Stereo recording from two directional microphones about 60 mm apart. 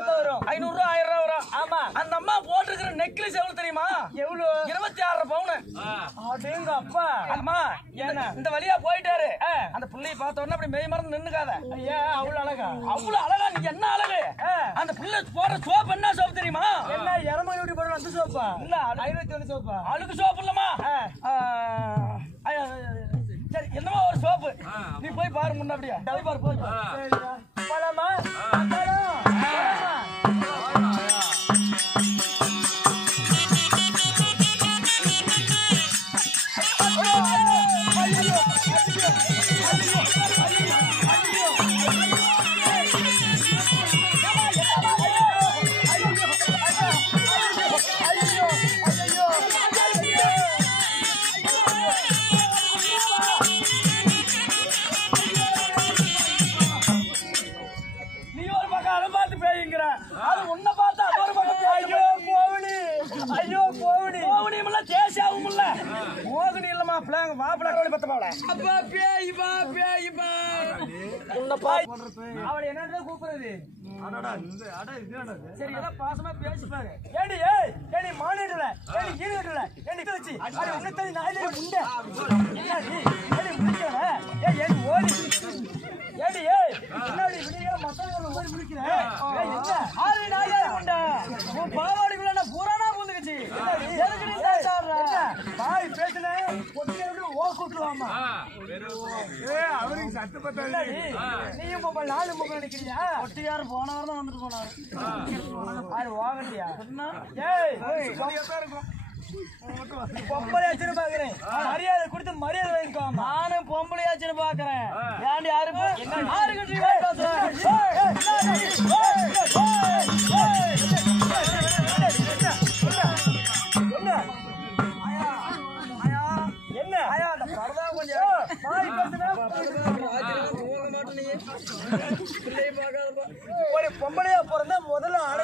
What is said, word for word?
ஐநூறு ரூபா ஆயிரம் ரூபா வரும். ஆமா. அந்த அம்மா போட்டிருக்கிற நெக்லஸ் எவ்வளவு தெரியுமா? எவ்வளவு? இருபத்தி ஆறு பவுன். அடேங்க அப்பா. அம்மா ஏன்னா இந்த வழியா போயிட்டாரு. அந்த புள்ளைய பார்த்த உடனே அப்படி மெய் மறந்து நின்னுக்காத. ஐயா அவ்வளவு அழகா? அவ்வளவு அழகா? நீ என்ன அழகு? அந்த புள்ள போடுற சோப் என்ன சோப் தெரியுமா? என்ன எரமணி போடுற அந்த சோப்பா? இல்ல ஐநூத்தி ஒண்ணு சோப்பா. அழுக்கு சோப்பு இல்லமா? சரி என்னமோ ஒரு சோப்பு. நீ போய் பாரு முன்ன அப்படியே போய் பாரு. போய் போலாமா? அவளை என்ன கூப்பிடுறது? சரி ஏதோ பாசமா பேசிப்பாரு. ஏடி ஏய் ஏடி மானிடல ஏடி ஈடுல ஏடி தச்சி அட உன்ன தடி நாயிலே முண்டை ஏடி ஏடி முடிக்கற ஏய் ஏடி ஓடி ஏடி ஏய் முன்னாடி விடிய மத்தவங்க ஓடி முடிக்கற ஏய் என்ன ஆறு நாயிலே முண்டை உன் பாவாடிக்குள்ள நான் புராணா பூந்துச்சு எதுக்கு நீ சாறற பாய் பேசனே பொட்டியோட ஓ கூட்டுவாமா ஏய் அவருக்கு சத்து பத்தல நீ மொபைல் நாலு மொபைல் நிக்கிறியா பொட்டியார் போன வாரம் தான் வந்துட்டு போனாரு ஆறு வாங்கட்டியா சொன்னா ஏய் சரியா இருக்கும் பொம்பளையாச்சுன்னு பாக்குறேன் மரியாதை கொடுத்து மரியாதை வாங்கிக்கோ நானும் பொம்பளையாச்சுன்னு பாக்குறேன் ஏன்டி யாரு என்ன ஆயா அந்த பரதா கொஞ்சம் பாய் பேசுனா ஒரு பொம்பளையா பிறந்தா முதல்ல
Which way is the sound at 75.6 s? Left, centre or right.
Right.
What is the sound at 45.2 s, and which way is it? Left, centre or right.
Music, centre.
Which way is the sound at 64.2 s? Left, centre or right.
Left.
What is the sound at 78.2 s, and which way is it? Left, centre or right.
Speech, centre.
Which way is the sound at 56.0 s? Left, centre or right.
Centre.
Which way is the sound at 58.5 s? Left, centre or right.
Centre.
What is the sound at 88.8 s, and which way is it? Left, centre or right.
Speech, centre.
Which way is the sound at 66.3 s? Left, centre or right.
Left.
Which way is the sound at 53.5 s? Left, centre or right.
Right.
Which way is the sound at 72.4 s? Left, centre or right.
Right.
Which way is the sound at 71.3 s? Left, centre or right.
Centre.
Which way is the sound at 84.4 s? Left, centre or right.
Centre.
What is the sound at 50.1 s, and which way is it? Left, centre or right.
Music, centre.